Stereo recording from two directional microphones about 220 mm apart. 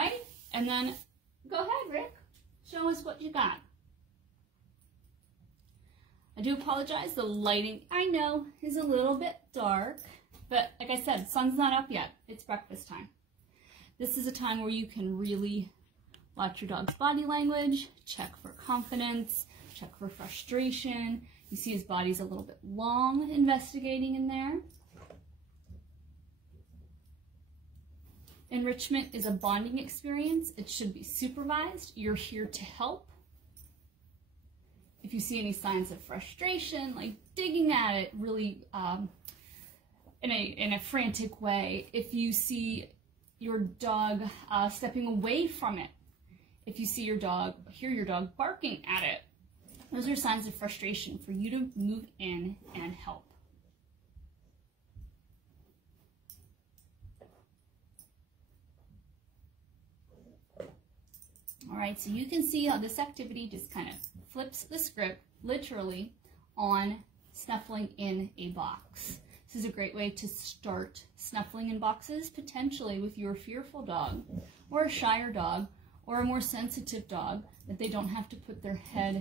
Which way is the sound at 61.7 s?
25° right (ahead or behind).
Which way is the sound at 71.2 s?
25° right (ahead or behind).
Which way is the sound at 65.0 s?
25° right (ahead or behind).